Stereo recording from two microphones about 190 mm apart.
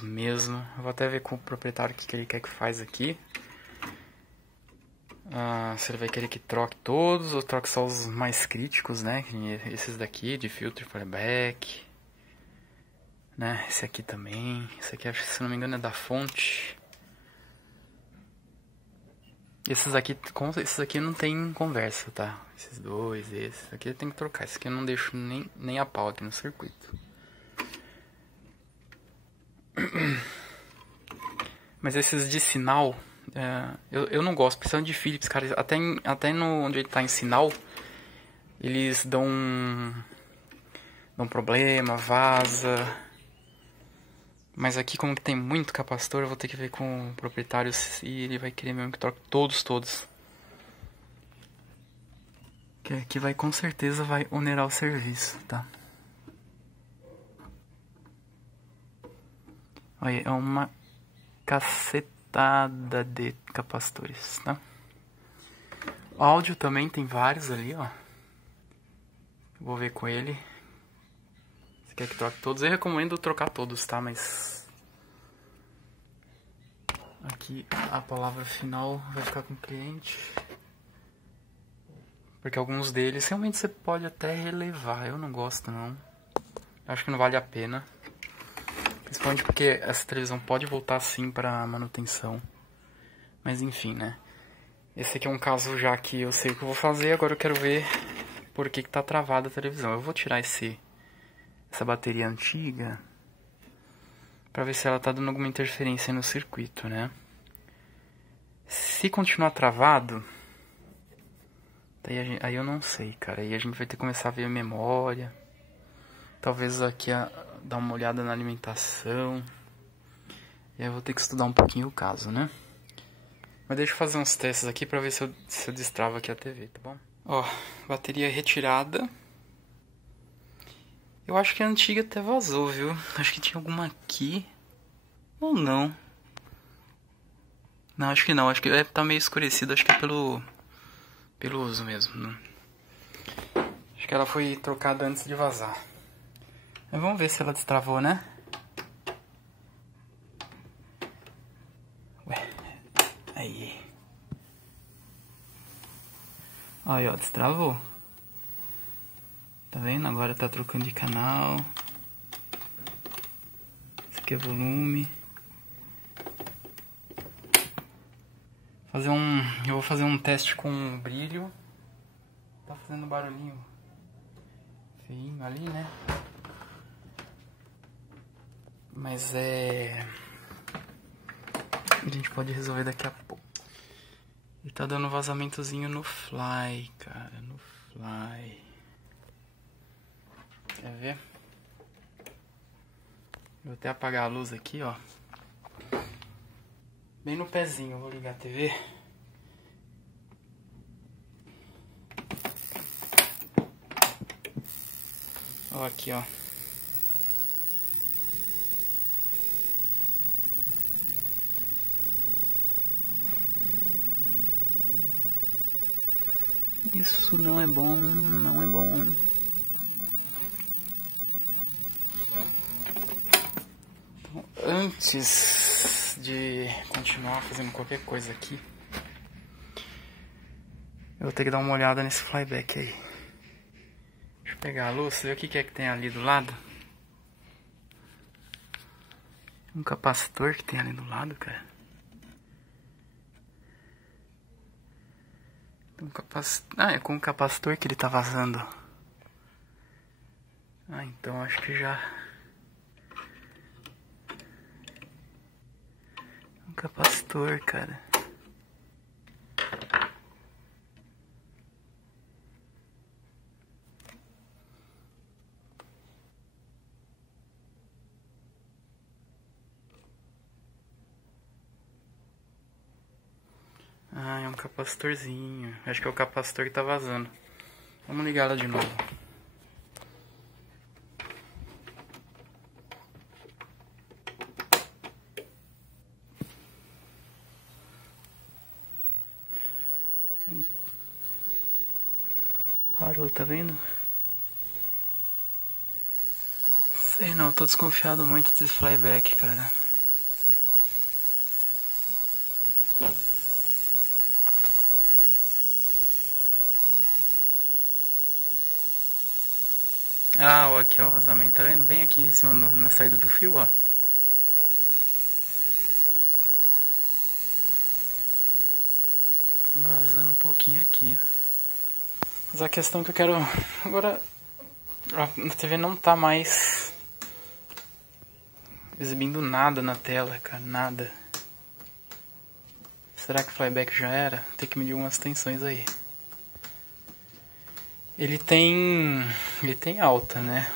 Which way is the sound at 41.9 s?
15° left (ahead or behind).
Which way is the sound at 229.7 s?
Centre (ahead or behind).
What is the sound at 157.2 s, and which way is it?
Speech, 15° right (ahead or behind).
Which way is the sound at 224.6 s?
20° left (ahead or behind).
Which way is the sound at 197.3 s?
30° left (ahead or behind).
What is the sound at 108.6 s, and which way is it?
Speech, 5° left (ahead or behind).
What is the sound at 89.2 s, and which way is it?
Speech, 20° left (ahead or behind).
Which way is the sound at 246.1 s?
15° right (ahead or behind).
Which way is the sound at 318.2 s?
50° left (ahead or behind).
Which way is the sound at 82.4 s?
5° left (ahead or behind).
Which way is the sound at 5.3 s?
5° left (ahead or behind).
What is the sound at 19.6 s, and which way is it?
Speech, 10° left (ahead or behind).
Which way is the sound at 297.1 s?
15° left (ahead or behind).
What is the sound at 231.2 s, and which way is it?
Speech, 15° left (ahead or behind).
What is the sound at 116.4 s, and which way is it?
A man's voice, 15° left (ahead or behind).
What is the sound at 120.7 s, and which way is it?
Speech, 5° left (ahead or behind).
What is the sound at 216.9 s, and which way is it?
Speech, 15° left (ahead or behind).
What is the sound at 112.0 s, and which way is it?
Speech, 10° left (ahead or behind).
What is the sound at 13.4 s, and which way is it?
Speech, 10° left (ahead or behind).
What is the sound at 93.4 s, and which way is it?
Speech, 35° left (ahead or behind).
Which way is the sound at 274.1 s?
10° right (ahead or behind).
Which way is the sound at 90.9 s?
10° left (ahead or behind).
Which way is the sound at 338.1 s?
20° left (ahead or behind).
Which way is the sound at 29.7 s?
Centre (ahead or behind).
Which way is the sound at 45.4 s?
Centre (ahead or behind).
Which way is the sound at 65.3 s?
15° left (ahead or behind).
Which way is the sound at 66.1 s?
15° left (ahead or behind).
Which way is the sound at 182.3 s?
25° left (ahead or behind).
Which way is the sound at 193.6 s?
Centre (ahead or behind).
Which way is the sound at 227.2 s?
30° left (ahead or behind).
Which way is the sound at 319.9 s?
5° right (ahead or behind).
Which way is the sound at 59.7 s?
5° left (ahead or behind).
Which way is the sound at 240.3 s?
15° right (ahead or behind).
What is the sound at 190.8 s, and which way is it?
Speech, 30° right (ahead or behind).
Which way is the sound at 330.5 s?
15° left (ahead or behind).